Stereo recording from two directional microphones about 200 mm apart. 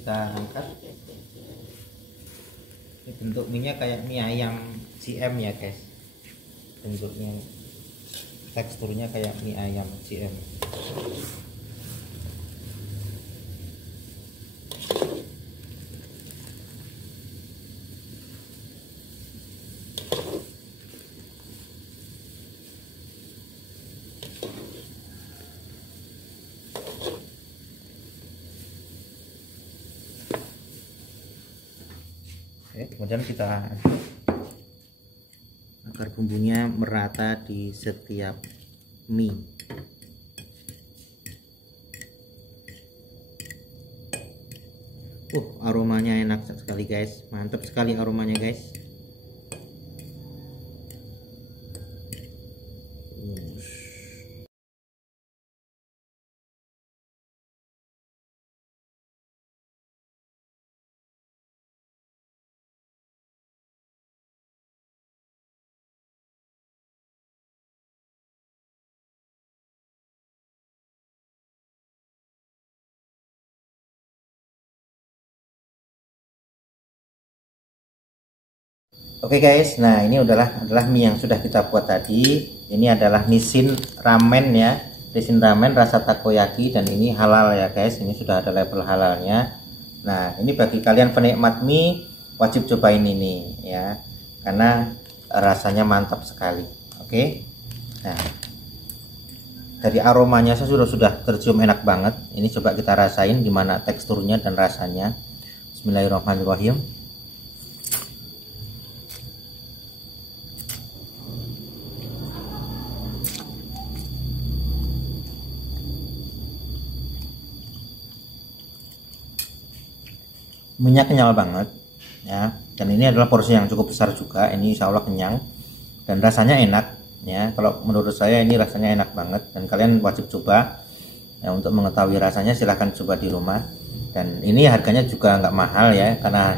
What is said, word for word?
Kita angkat. Ini bentuk mie-nya kayak mie ayam C M ya guys, bentuknya teksturnya kayak mie ayam C M. Kemudian kita agar bumbunya merata di setiap mie. Uh, aromanya enak sekali guys, mantap sekali aromanya guys. Oke okay guys, nah ini adalah adalah mie yang sudah kita buat tadi. Ini adalah Nissin ramen ya, Nissin ramen rasa takoyaki, dan ini halal ya guys. Ini sudah ada label halalnya. Nah ini bagi kalian penikmat mie wajib cobain ini ya, karena rasanya mantap sekali. Oke, okay? Nah dari aromanya saya sudah sudah tercium enak banget. Ini coba kita rasain gimana teksturnya dan rasanya. Bismillahirrahmanirrahim. Minyak kenyal banget ya, dan ini adalah porsi yang cukup besar juga. Ini insya Allah kenyang dan rasanya enak ya. Kalau menurut saya ini rasanya enak banget, dan kalian wajib coba ya. Untuk mengetahui rasanya silahkan coba di rumah, dan ini harganya juga nggak mahal ya, karena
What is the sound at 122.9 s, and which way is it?
Speech, 15° left (ahead or behind).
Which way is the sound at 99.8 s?
15° left (ahead or behind).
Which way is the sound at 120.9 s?
15° left (ahead or behind).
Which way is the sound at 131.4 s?
15° left (ahead or behind).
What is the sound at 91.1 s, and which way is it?
A man's voice, 15° left (ahead or behind).